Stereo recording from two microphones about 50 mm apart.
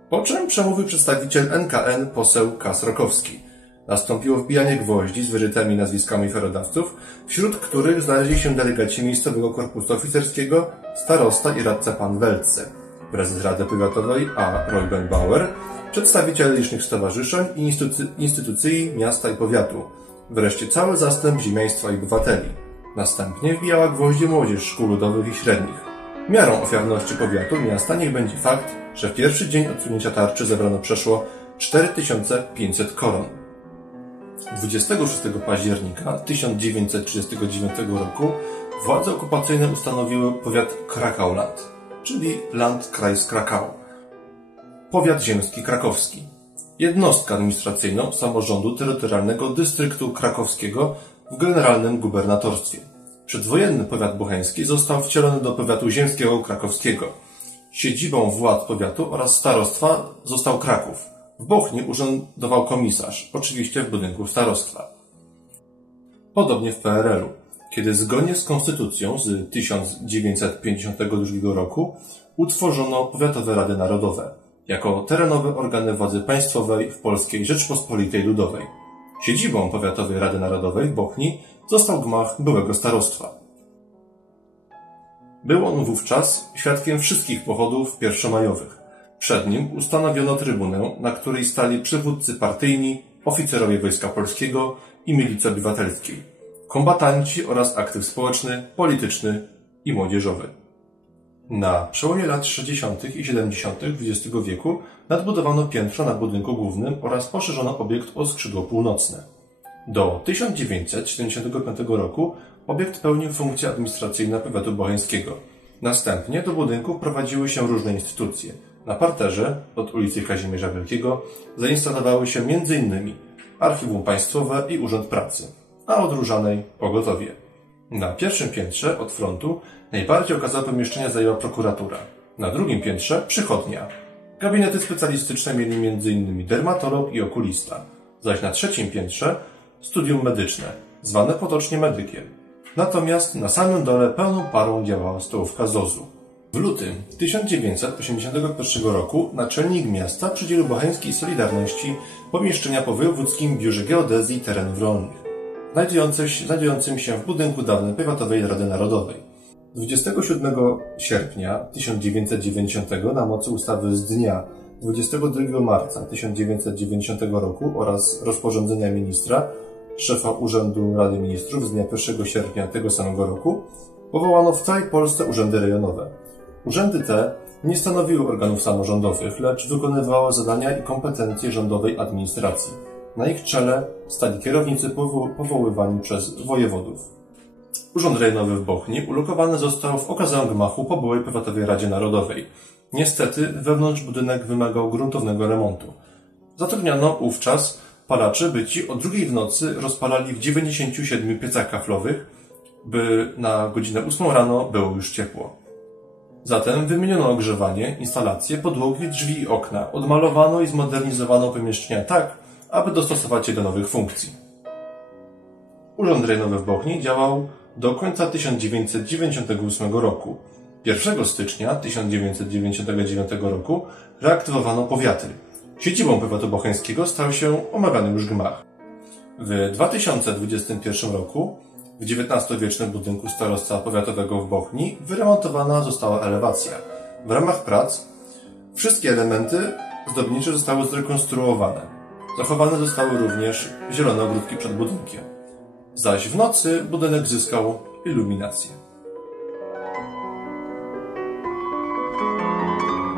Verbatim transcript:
Po czym przemówił przedstawiciel N K N, poseł Kas-Rokowski. Nastąpiło wbijanie gwoździ z wyżytymi nazwiskami ofiarodawców, wśród których znaleźli się delegaci miejscowego korpusu oficerskiego, starosta i radca pan Welce, prezes Rady Powiatowej A. Reuben-Bauer, przedstawiciele licznych stowarzyszeń i instytuc instytucji miasta i powiatu, wreszcie cały zastęp ziemiaństwa i obywateli. Następnie wbijała gwoździe młodzież szkół ludowych i średnich. Miarą ofiarności powiatu miasta niech będzie fakt, że w pierwszy dzień odsunięcia tarczy zebrano przeszło cztery tysiące pięćset koron. dwudziestego szóstego października tysiąc dziewięćset trzydziestego dziewiątego roku władze okupacyjne ustanowiły powiat Krakauland, czyli Landkreis Krakau, powiat ziemski krakowski, jednostkę administracyjną samorządu terytorialnego dystryktu krakowskiego w generalnym gubernatorstwie. Przedwojenny powiat bocheński został wcielony do powiatu ziemskiego krakowskiego. Siedzibą władz powiatu oraz starostwa został Kraków. W Bochni urzędował komisarz, oczywiście w budynku starostwa. Podobnie w P R L u, kiedy zgodnie z konstytucją z tysiąc dziewięćset pięćdziesiątego drugiego roku utworzono Powiatowe Rady Narodowe jako terenowe organy władzy państwowej w Polskiej Rzeczpospolitej Ludowej. Siedzibą Powiatowej Rady Narodowej w Bochni został gmach byłego starostwa. Był on wówczas świadkiem wszystkich pochodów pierwszomajowych. Przed nim ustanowiono trybunę, na której stali przywódcy partyjni, oficerowie Wojska Polskiego i milicji obywatelskiej, kombatanci oraz aktyw społeczny, polityczny i młodzieżowy. Na przełomie lat sześćdziesiątych i siedemdziesiątych dwudziestego wieku nadbudowano piętro na budynku głównym oraz poszerzono obiekt o skrzydło północne. Do tysiąc dziewięćset siedemdziesiątego piątego roku obiekt pełnił funkcje administracyjne powiatu bocheńskiego. Następnie do budynku prowadziły się różne instytucje. Na parterze, od ulicy Kazimierza Wielkiego, zainstalowały się między innymi Archiwum Państwowe i Urząd Pracy, a od Różanej pogotowie. Na pierwszym piętrze od frontu najbardziej okazałe pomieszczenia zajęła prokuratura. Na drugim piętrze przychodnia. Gabinety specjalistyczne mieli między innymi dermatolog i okulista, zaś na trzecim piętrze studium medyczne, zwane potocznie medykiem. Natomiast na samym dole pełną parą działała stołówka Z O Z u. W lutym tysiąc dziewięćset osiemdziesiątego pierwszego roku naczelnik miasta przydzielił bocheńskiej Solidarności pomieszczenia po Wojewódzkim Biurze Geodezji i Terenów Rolnych, znajdującym się w budynku dawnej Powiatowej Rady Narodowej. dwudziestego siódmego sierpnia tysiąc dziewięćset dziewięćdziesiątego na mocy ustawy z dnia dwudziestego drugiego marca tysiąc dziewięćset dziewięćdziesiątego roku oraz rozporządzenia ministra, szefa Urzędu Rady Ministrów z dnia pierwszego sierpnia tego samego roku, powołano w całej Polsce urzędy rejonowe. Urzędy te nie stanowiły organów samorządowych, lecz wykonywały zadania i kompetencje rządowej administracji. Na ich czele stali kierownicy powo powoływani przez wojewodów. Urząd rejonowy w Bochni ulokowany został w okazałym gmachu po byłej Powiatowej Radzie Narodowej. Niestety wewnątrz budynek wymagał gruntownego remontu. Zatrudniano wówczas palaczy, by ci o drugiej w nocy rozpalali w dziewięćdziesięciu siedmiu piecach kaflowych, by na godzinę ósmą rano było już ciepło. Zatem wymieniono ogrzewanie, instalacje, podłogi, drzwi i okna, odmalowano i zmodernizowano pomieszczenia tak, aby dostosować je do nowych funkcji. Urząd rejonowy w Bochni działał do końca tysiąc dziewięćset dziewięćdziesiątego ósmego roku. pierwszego stycznia tysiąc dziewięćset dziewięćdziesiątego dziewiątego roku reaktywowano powiaty. Siedzibą powiatu bocheńskiego stał się omawiany już gmach. W dwa tysiące dwudziestym pierwszym roku w dziewiętnastowiecznym budynku starostwa powiatowego w Bochni wyremontowana została elewacja. W ramach prac wszystkie elementy zdobnicze zostały zrekonstruowane. Zachowane zostały również zielone ogródki przed budynkiem. Zaś w nocy budynek zyskał iluminację.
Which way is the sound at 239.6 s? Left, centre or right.
Centre.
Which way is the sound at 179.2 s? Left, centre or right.
Left.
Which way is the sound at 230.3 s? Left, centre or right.
Left.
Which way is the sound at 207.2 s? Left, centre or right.
Left.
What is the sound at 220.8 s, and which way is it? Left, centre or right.
A man's voice, left.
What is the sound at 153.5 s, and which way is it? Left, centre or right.
Speech, left.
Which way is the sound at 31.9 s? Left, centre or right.
Left.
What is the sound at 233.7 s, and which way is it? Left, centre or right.
Speech, left.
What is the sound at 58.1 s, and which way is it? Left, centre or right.
Speech, left.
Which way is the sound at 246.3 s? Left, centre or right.
Left.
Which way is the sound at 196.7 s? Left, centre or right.
Left.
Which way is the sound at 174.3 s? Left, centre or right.
Left.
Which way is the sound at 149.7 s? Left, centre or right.
Left.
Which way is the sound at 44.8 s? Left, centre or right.
Left.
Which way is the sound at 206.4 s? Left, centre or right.
Left.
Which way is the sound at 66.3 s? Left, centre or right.
Left.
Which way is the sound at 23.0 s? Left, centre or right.
Left.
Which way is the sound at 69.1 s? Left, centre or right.
Left.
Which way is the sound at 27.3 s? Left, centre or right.
Centre.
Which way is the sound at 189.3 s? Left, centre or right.
Left.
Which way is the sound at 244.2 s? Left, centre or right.
Centre.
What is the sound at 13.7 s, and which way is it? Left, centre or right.
Speech, centre.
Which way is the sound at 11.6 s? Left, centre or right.
Left.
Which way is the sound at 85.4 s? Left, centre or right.
Left.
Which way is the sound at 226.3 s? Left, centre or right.
Centre.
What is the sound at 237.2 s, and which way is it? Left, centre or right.
Speech, left.